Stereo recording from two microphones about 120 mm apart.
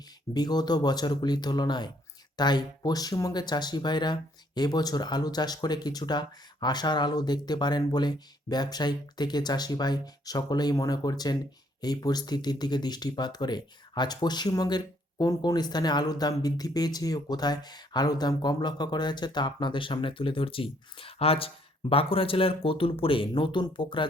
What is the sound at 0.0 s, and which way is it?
Speech, 35° left (ahead or behind).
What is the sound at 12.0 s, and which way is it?
Speech, 35° left (ahead or behind).